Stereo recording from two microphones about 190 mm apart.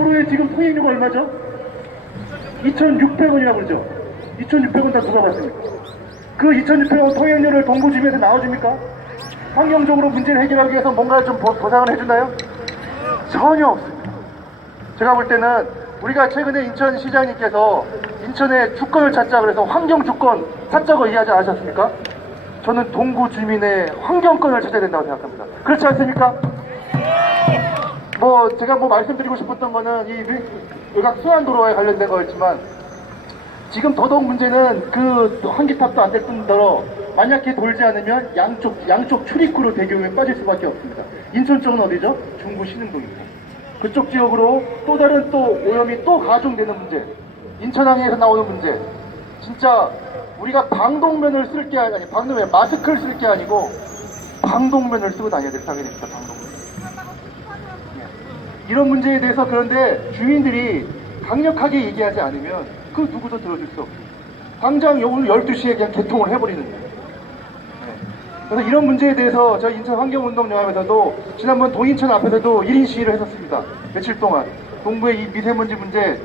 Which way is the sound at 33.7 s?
25° left (ahead or behind).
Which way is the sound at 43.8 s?
40° left (ahead or behind).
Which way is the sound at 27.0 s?
45° right (ahead or behind).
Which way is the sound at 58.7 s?
30° left (ahead or behind).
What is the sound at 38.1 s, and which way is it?
A man's voice, 50° left (ahead or behind).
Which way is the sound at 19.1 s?
Centre (ahead or behind).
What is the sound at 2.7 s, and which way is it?
A man's voice, 55° right (ahead or behind).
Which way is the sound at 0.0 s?
55° right (ahead or behind).